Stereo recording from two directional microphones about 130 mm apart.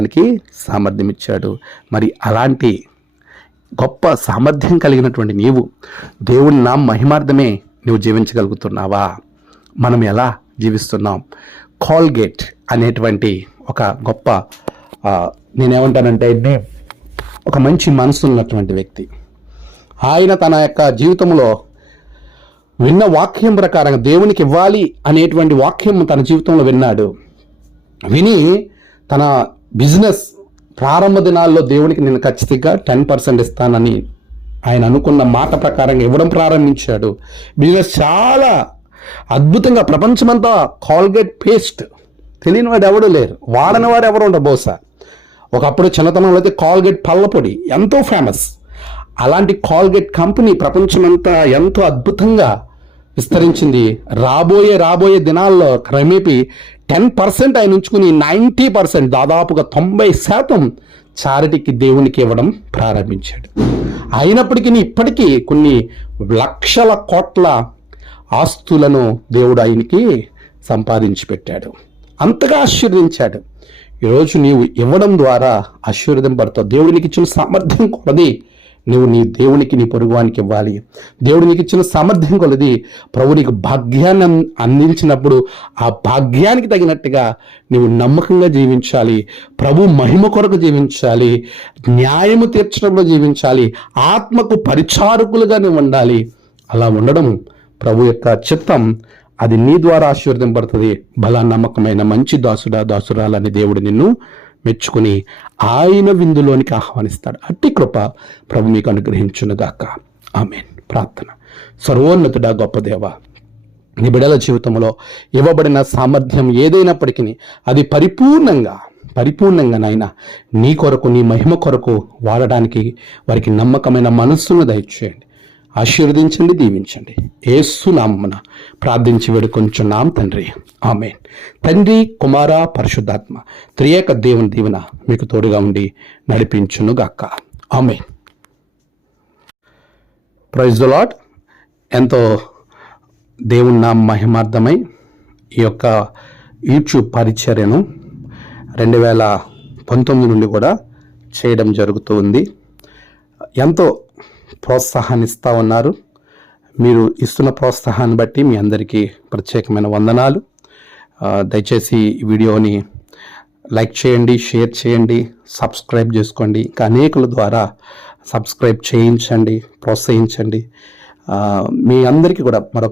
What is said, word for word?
దానికి సామర్థ్యం ఇచ్చాడు. మరి అలాంటి గొప్ప సామర్థ్యం కలిగినటువంటి నీవు దేవుని నా మహిమార్థమే నువ్వు జీవించగలుగుతున్నావా? మనం ఎలా జీవిస్తున్నాం? కోల్గేట్ అనేటువంటి ఒక గొప్ప నేనేమంటానంటే ఒక మంచి మనసు ఉన్నటువంటి వ్యక్తి. ఆయన తన యొక్క జీవితంలో విన్న వాక్యం ప్రకారం దేవునికి ఇవ్వాలి అనేటువంటి వాక్యం తన జీవితంలో విన్నాడు. విని తన బిజినెస్ ప్రారంభ దినాల్లో దేవునికి నేను ఖచ్చితంగా టెన్ పర్సెంట్ ఇస్తానని ఆయన అనుకున్న మాట ప్రకారంగా ఇవ్వడం ప్రారంభించాడు. బిజినెస్ చాలా అద్భుతంగా, ప్రపంచమంతా కోల్గేట్ పేస్ట్ తెలియని వాడు ఎవడు లేరు, వాడని వారు ఎవరు ఉండరు బహుశా. ఒకప్పుడు చిన్నతనంలో అయితే కోల్గేట్ పళ్ళపొడి ఎంతో ఫేమస్. అలాంటి కోల్గేట్ కంపెనీ ప్రపంచమంతా ఎంతో అద్భుతంగా విస్తరించింది. రాబోయే రాబోయే దినాల్లో క్రమేపీ టెన్ పర్సెంట్ ఆయన ఉంచుకుని నైంటీ పర్సెంట్ దాదాపుగా తొంభై శాతం చారిటీకి దేవునికి ఇవ్వడం ప్రారంభించాడు. అయినప్పటికీ ఇప్పటికీ కొన్ని లక్షల కోట్ల ఆస్తులను దేవుడు ఆయనకి సంపాదించి పెట్టాడు. అంతగా ఆశీర్వదించాడు. ఈరోజు నీవు ఇవ్వడం ద్వారా ఆశీర్వదింపడతావు. దేవుడికి ఇచ్చిన సామర్థ్యం కొలది నువ్వు నీ దేవునికి నీ పొరుగువానికి ఇవ్వాలి. దేవుడు నీకు ఇచ్చిన సామర్థ్యం కొలది ప్రభు నీకు భాగ్యాన్ని అందించినప్పుడు ఆ భాగ్యానికి తగినట్టుగా నువ్వు నమ్మకంగా జీవించాలి. ప్రభు మహిమ కొరకు జీవించాలి. న్యాయము తీర్చడంలో జీవించాలి. ఆత్మకు పరిచారకులుగా నువ్వు ఉండాలి. అలా ఉండడం ప్రభు యొక్క చిత్తం. అది నీ ద్వారా ఆశీర్వదింపడుతుంది. బలా నమ్మకమైన మంచి దాసుడా దాసురాలని దేవుడు నిన్ను మెచ్చుకుని ఆయన విందులోనికి ఆహ్వానిస్తాడు. అట్టి కృప ప్రభు మీకు అనుగ్రహించునుగాక. ఆమేన్. ప్రార్థన. సర్వోన్నతుడా గొప్ప దేవ, నీ బిడ్డల జీవితంలో ఇవ్వబడిన సామర్థ్యం ఏదైనప్పటికీ అది పరిపూర్ణంగా పరిపూర్ణంగా నాయన నీ కొరకు నీ మహిమ కొరకు వాడడానికి వారికి నమ్మకమైన మనస్సును దయచేయండి. ఆశీర్వదించండి, దీవించండి. యేసు నామమున ప్రార్థించి వేడుకొంచున్నాం తండ్రి. ఆమేన్. తండ్రి, కుమార, పరిశుద్ధాత్మ త్రియేక దేవుని దీవెన మీకు తోడుగా ఉండి నడిపించునుగాక. ఆమేన్. Praise the lord. ఎంతో దేవుని నామ మహిమార్థమై ఈ యొక్క యూట్యూబ్ పరిచర్యను రెండు వేల పంతొమ్మిది నుండి కూడా చేయడం జరుగుతూ ఉంది. ఎంతో ప్రోత్సాహాన్ని ఇస్తూ ఉన్నారు. మీరు ఇస్తున్న ప్రోత్సాహాన్ని బట్టి మీ అందరికీ ప్రత్యేకమైన వందనాలు. దయచేసి ఈ వీడియోని లైక్ చేయండి, షేర్ చేయండి, సబ్స్క్రైబ్ చేసుకోండి. ఇంకా అనేకుల ద్వారా సబ్స్క్రైబ్ చేయించండి, ప్రోత్సహించండి. మీ అందరికీ కూడా మరొక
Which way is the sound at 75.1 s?
25° right (ahead or behind).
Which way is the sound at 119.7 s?
40° right (ahead or behind).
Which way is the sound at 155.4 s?
30° left (ahead or behind).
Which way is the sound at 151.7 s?
10° left (ahead or behind).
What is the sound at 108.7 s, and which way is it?
Speech, 55° right (ahead or behind).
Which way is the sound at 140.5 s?
10° right (ahead or behind).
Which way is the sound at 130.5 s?
45° right (ahead or behind).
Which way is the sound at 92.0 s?
75° right (ahead or behind).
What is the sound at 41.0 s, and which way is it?
A man's voice, 20° right (ahead or behind).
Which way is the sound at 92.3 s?
50° right (ahead or behind).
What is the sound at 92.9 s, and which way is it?
Speech, 30° right (ahead or behind).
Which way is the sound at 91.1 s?
45° right (ahead or behind).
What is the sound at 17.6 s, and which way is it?
Speech, 15° right (ahead or behind).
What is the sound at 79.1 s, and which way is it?
A man's voice, 35° right (ahead or behind).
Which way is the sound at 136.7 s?
45° right (ahead or behind).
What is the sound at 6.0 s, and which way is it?
Speech, 25° right (ahead or behind).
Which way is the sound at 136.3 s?
60° right (ahead or behind).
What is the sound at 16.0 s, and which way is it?
A man's voice, 90° right.